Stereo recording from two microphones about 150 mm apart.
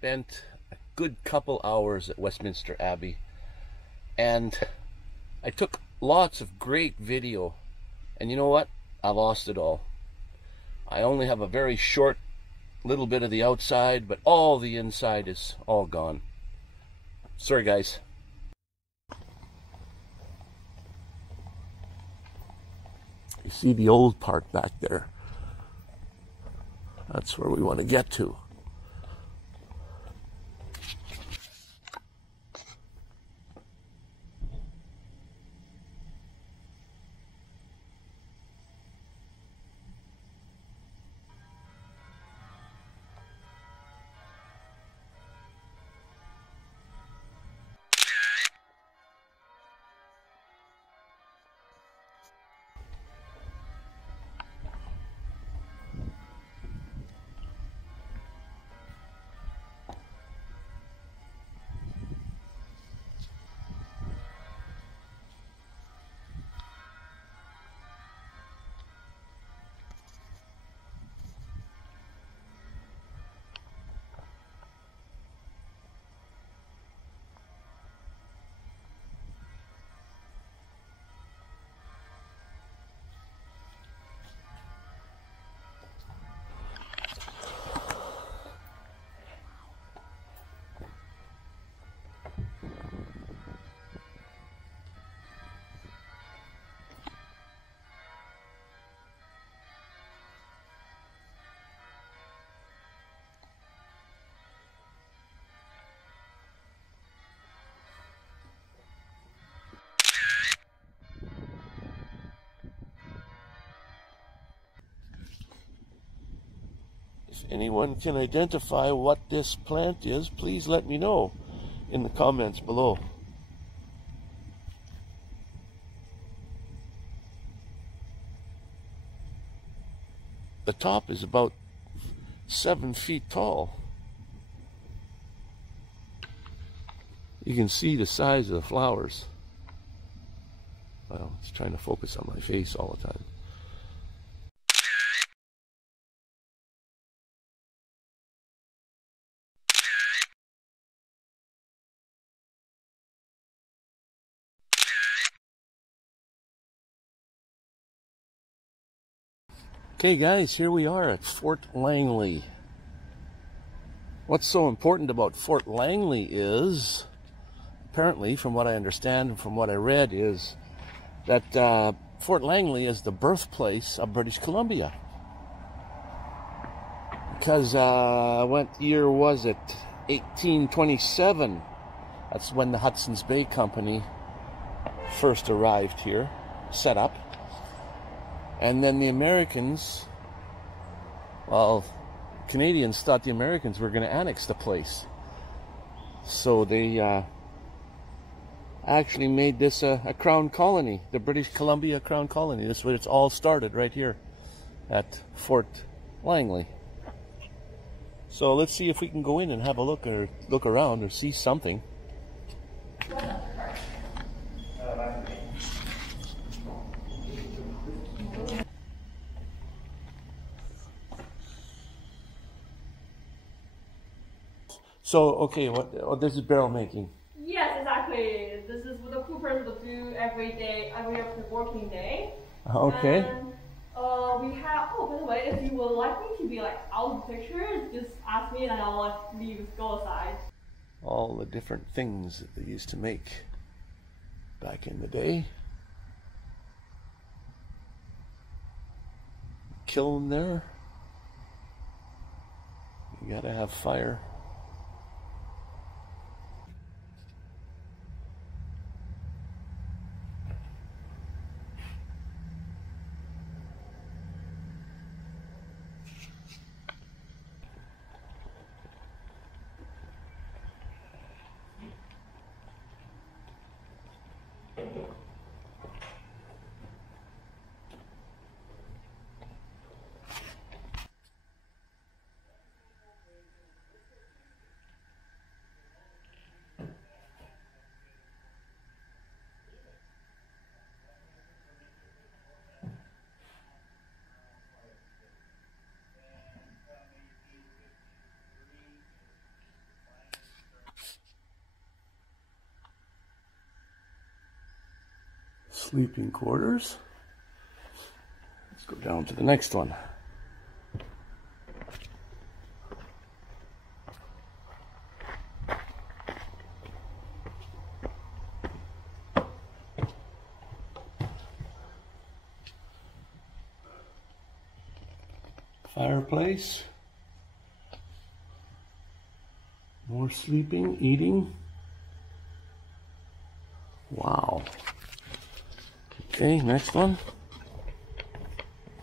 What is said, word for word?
spent a good couple hours at Westminster Abbey, and I took lots of great video, and you know what? I lost it all. I only have a very short little bit of the outside, but all the inside is all gone. Sorry guys. You see the old part back there? That's where we want to get to. If anyone can identify what this plant is, please let me know in the comments below. The top is about seven feet tall. You can see the size of the flowers. Well, it's trying to focus on my face all the time. Okay guys, here we are at Fort Langley. What's so important about Fort Langley is, apparently from what I understand and from what I read, is that uh, Fort Langley is the birthplace of British Columbia. Because, uh, what year was it? eighteen twenty-seven. That's when the Hudson's Bay Company first arrived here, set up. And then the Americans, well, Canadians thought the Americans were going to annex the place. So they uh, actually made this a, a crown colony, the British Columbia Crown Colony. This is where it's all started, right here at Fort Langley. So let's see if we can go in and have a look or look around or see something. So, okay, what oh, this is barrel making. Yes, exactly. This is what the coopers do every day, every working day. Okay. And, uh, we have, oh, by the way, if you would like me to be like out of the picture, just ask me and I'll like leave, go aside. All the different things that they used to make back in the day. Kiln there. You gotta have fire. Sleeping quarters. Let's go down to the next one. Fireplace. More sleeping, eating. Wow. Okay, next one.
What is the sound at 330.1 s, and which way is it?
Speech, 30° left (ahead or behind).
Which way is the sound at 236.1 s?
30° left (ahead or behind).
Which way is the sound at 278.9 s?
35° left (ahead or behind).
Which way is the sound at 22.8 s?
30° left (ahead or behind).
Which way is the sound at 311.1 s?
20° left (ahead or behind).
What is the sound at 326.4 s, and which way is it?
Speech, 35° left (ahead or behind).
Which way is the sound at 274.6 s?
5° left (ahead or behind).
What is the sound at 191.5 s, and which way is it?
Speech, 35° left (ahead or behind).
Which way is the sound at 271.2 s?
25° left (ahead or behind).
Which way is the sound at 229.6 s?
30° left (ahead or behind).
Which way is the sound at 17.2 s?
30° left (ahead or behind).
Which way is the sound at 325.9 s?
35° left (ahead or behind).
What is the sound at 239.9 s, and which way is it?
Speech, 25° left (ahead or behind).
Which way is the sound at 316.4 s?
30° left (ahead or behind).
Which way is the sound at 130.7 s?
35° left (ahead or behind).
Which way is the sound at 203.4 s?
35° left (ahead or behind).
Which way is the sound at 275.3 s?
30° left (ahead or behind).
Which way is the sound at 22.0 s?
25° left (ahead or behind).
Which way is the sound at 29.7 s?
25° left (ahead or behind).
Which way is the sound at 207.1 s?
5° left (ahead or behind).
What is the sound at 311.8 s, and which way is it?
Vehicle, centre (ahead or behind).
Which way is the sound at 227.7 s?
20° left (ahead or behind).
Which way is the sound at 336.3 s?
30° left (ahead or behind).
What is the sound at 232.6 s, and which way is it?
Speech, 35° left (ahead or behind).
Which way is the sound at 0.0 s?
30° left (ahead or behind).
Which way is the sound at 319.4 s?
25° left (ahead or behind).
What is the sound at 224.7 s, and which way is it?
Speech, 40° left (ahead or behind).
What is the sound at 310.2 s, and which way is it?
Dog, 10° left (ahead or behind).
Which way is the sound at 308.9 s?
25° left (ahead or behind).